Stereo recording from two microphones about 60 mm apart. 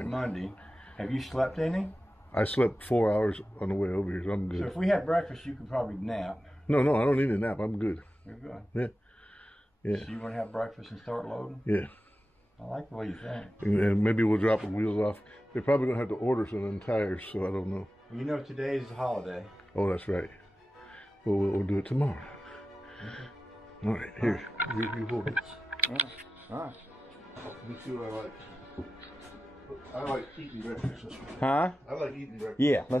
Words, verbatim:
Monday. Have you slept any? I slept four hours on the way over here, so I'm good. So if we had breakfast, you could probably nap. No, no, I don't need a nap. I'm good. You're good. Yeah. Yeah. So you want to have breakfast and start loading? Yeah. I like the way you think. And maybe we'll drop the wheels off. They're probably going to have to order some tires, so I don't know. Well, you know today is a holiday. Oh, that's right. Well, we'll, we'll do it tomorrow. Okay. All right, here. All right. You, you hold this. All right. All right. Let me see what I like. I like eating breakfast. Huh? I like eating breakfast. Yeah. Let's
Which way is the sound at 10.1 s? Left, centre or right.
Centre.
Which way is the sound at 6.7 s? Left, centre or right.
Left.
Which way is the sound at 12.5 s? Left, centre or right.
Centre.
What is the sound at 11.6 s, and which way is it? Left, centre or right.
Speech, left.